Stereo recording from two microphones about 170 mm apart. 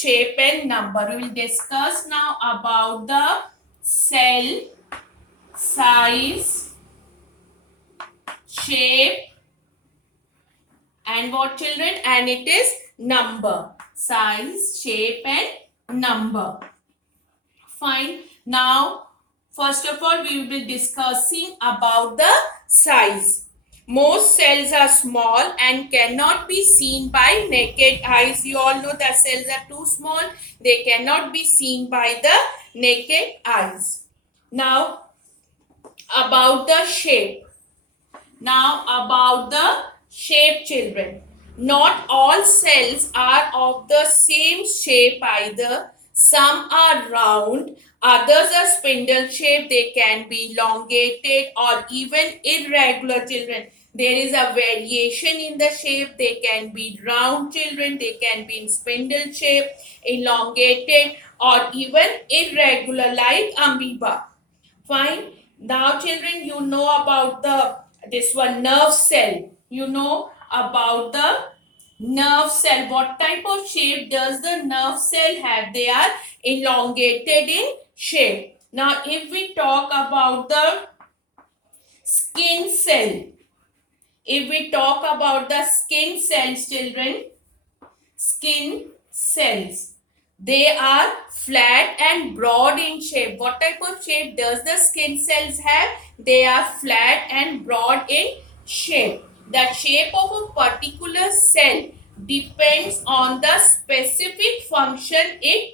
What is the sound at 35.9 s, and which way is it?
A woman's voice, 50° left (ahead or behind).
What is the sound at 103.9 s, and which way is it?
A woman's voice, 50° left (ahead or behind).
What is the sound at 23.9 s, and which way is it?
A woman's voice, 55° left (ahead or behind).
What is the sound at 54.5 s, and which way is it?
Speech, 55° left (ahead or behind).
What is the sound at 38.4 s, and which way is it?
Speech, 35° left (ahead or behind).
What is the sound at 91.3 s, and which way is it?
A woman's voice, 50° left (ahead or behind).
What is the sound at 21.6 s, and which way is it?
Speech, 40° left (ahead or behind).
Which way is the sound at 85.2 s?
50° left (ahead or behind).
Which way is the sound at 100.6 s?
55° left (ahead or behind).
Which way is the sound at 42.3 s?
55° left (ahead or behind).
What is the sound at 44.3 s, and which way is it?
A woman's voice, 55° left (ahead or behind).